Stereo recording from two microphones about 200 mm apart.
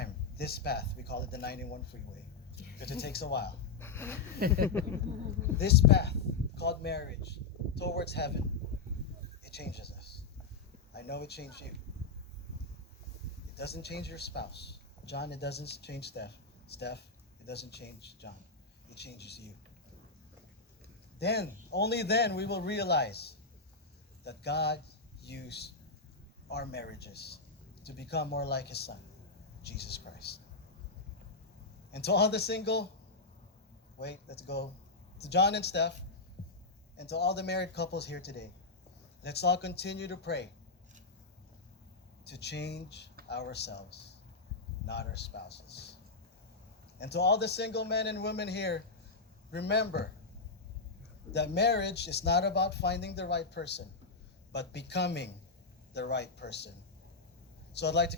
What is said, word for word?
this path, we call it the ninety-one freeway, because it takes a while. This path, called marriage, towards heaven, it changes us. I know it changed you. It doesn't change your spouse. John, it doesn't change Steph. Steph, it doesn't change John. It changes you. Then, only then, we will realize that God used our marriages to become more like His Son, Jesus Christ. And to all the single, wait, let's go. To John and Steph, and to all the married couples here today, let's all continue to pray to change ourselves, not our spouses. And to all the single men and women here, remember that marriage is not about finding the right person, but becoming the right person. So I'd like to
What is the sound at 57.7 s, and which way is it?
Speech, 55° left (ahead or behind).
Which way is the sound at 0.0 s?
50° left (ahead or behind).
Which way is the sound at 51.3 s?
55° left (ahead or behind).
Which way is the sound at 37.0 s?
55° left (ahead or behind).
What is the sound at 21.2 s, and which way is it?
A man's voice, 55° left (ahead or behind).